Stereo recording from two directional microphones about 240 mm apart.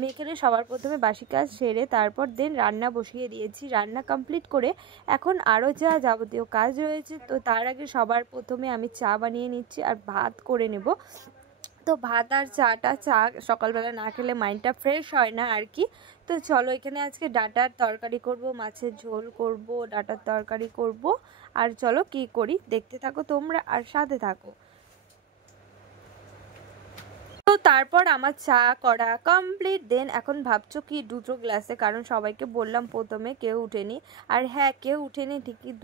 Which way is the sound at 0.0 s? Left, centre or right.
Centre.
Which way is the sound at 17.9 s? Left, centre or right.
Centre.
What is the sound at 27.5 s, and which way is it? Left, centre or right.
Speech, centre.